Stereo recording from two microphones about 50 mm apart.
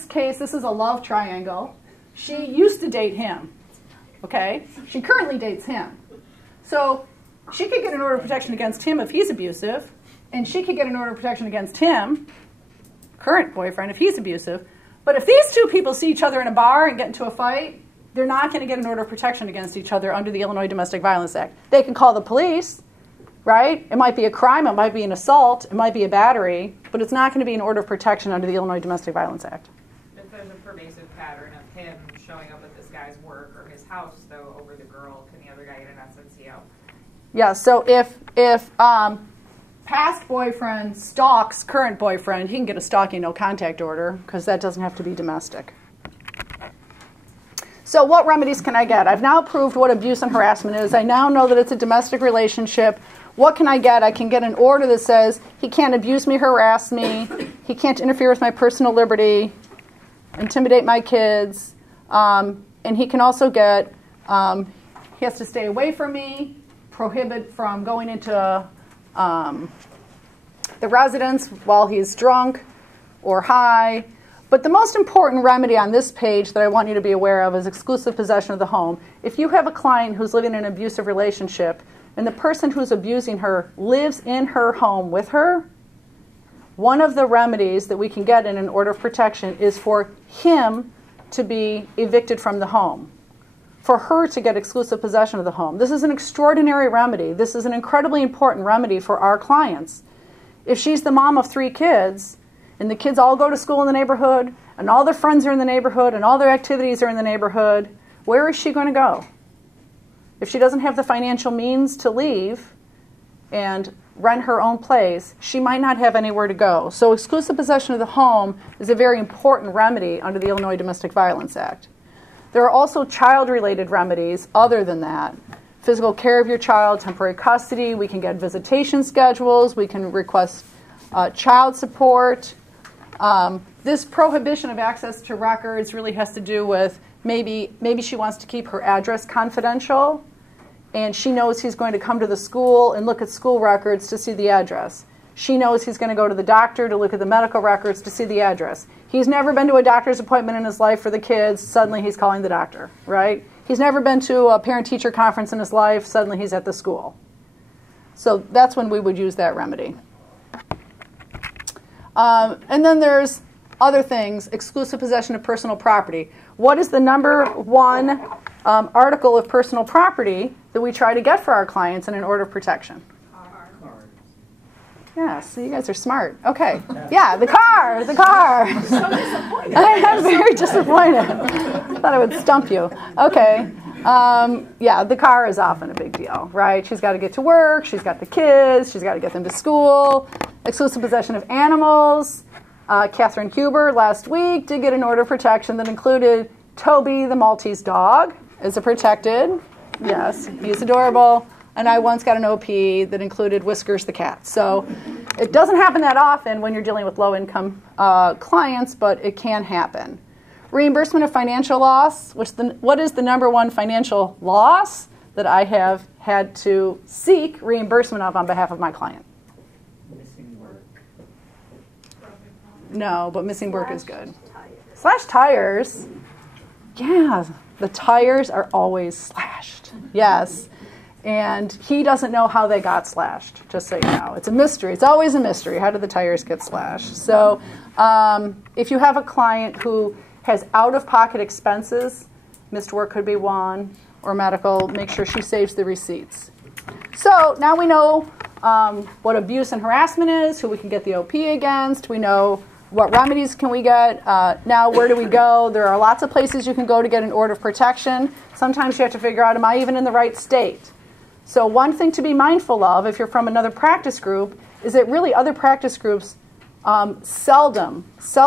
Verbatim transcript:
case, this is a love triangle. She used to date him, okay? She currently dates him. So she could get an order of protection against him if he's abusive, and she could get an order of protection against him, current boyfriend, if he's abusive. But if these two people see each other in a bar and get into a fight, they're not going to get an order of protection against each other under the Illinois Domestic Violence Act. They can call the police, right? It might be a crime, it might be an assault, it might be a battery, but it's not going to be an order of protection under the Illinois Domestic Violence Act. If there's a pervasive pattern of him showing up at this guy's work or his house, though, over the girl, can the other guy get an S N C O? Yeah, so if, if um, past boyfriend stalks current boyfriend, he can get a stalking no contact order because that doesn't have to be domestic. So what remedies can I get? I've now proved what abuse and harassment is. I now know that it's a domestic relationship. What can I get? I can get an order that says he can't abuse me, harass me, he can't interfere with my personal liberty, intimidate my kids, um, and he can also get, um, he has to stay away from me, prohibit from going into um, the residence while he's drunk or high. But the most important remedy on this page that I want you to be aware of is exclusive possession of the home. If you have a client who's living in an abusive relationship and the person who's abusing her lives in her home with her, one of the remedies that we can get in an order of protection is for him to be evicted from the home, for her to get exclusive possession of the home. This is an extraordinary remedy. This is an incredibly important remedy for our clients. If she's the mom of three kids, and the kids all go to school in the neighborhood, and all their friends are in the neighborhood, and all their activities are in the neighborhood, where is she going to go? If she doesn't have the financial means to leave and rent her own place, she might not have anywhere to go. So exclusive possession of the home is a very important remedy under the Illinois Domestic Violence Act. There are also child-related remedies other than that. Physical care of your child, temporary custody, we can get visitation schedules, we can request uh, child support. Um, this prohibition of access to records really has to do with maybe, maybe she wants to keep her address confidential, and she knows he's going to come to the school and look at school records to see the address. She knows he's going to go to the doctor to look at the medical records to see the address. He's never been to a doctor's appointment in his life for the kids. Suddenly he's calling the doctor, right? He's never been to a parent-teacher conference in his life. Suddenly he's at the school. So that's when we would use that remedy. Um, and then there's other things, exclusive possession of personal property. What is the number one um, article of personal property that we try to get for our clients in an order of protection? Car. Yeah, so you guys are smart. Okay. Yeah, the car, the car. I'm so disappointed. I'm very disappointed. I thought I would stump you. Okay. Um, yeah, the car is often a big deal, right? She's got to get to work, she's got the kids, she's got to get them to school. Exclusive possession of animals. Uh, Catherine Huber last week did get an order of protection that included Toby, the Maltese dog, as a protected. Yes, he's adorable. And I once got an O P that included Whiskers the cat. So it doesn't happen that often when you're dealing with low-income uh, clients, but it can happen. Reimbursement of financial loss, which the, what is the number one financial loss that I have had to seek reimbursement of on behalf of my client? Missing work. No, but missing work is good. Tires. Slash tires. Yeah, the tires are always slashed. Yes. And he doesn't know how they got slashed, just so you know. It's a mystery. It's always a mystery. How did the tires get slashed? So um, if you have a client who has out-of-pocket expenses, missed work could be one, or medical, make sure she saves the receipts. So now we know um, what abuse and harassment is, who we can get the O P against. We know what remedies can we get. Uh, now where do we go? There are lots of places you can go to get an order of protection. Sometimes you have to figure out, am I even in the right state? So one thing to be mindful of if you're from another practice group is that really other practice groups um, seldom, seldom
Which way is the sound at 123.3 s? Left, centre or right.
Left.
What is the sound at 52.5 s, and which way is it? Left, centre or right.
Speech, left.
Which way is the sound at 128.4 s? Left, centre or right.
Left.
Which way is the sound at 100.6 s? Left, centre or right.
Left.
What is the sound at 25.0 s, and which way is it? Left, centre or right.
A woman's voice, centre.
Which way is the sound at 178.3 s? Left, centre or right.
Centre.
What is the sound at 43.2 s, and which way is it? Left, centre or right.
A woman's voice, centre.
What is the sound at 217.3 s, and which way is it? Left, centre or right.
A woman's voice, left.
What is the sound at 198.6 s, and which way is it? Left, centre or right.
A woman's voice, centre.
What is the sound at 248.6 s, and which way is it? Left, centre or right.
Speech, left.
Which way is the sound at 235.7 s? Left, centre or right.
Left.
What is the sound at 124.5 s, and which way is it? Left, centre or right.
A woman's voice, left.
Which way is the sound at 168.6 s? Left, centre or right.
Left.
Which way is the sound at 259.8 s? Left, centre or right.
Left.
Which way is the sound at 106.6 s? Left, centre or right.
Left.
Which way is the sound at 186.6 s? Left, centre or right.
Left.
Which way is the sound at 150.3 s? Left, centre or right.
Left.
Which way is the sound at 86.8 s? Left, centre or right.
Centre.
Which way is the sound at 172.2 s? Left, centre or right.
Centre.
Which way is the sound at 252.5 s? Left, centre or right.
Left.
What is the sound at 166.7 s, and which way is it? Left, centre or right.
A woman's voice, left.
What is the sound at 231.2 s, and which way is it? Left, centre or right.
A woman's voice, centre.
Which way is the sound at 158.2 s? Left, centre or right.
Centre.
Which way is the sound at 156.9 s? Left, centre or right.
Left.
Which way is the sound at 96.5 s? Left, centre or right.
Left.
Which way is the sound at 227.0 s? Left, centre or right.
Centre.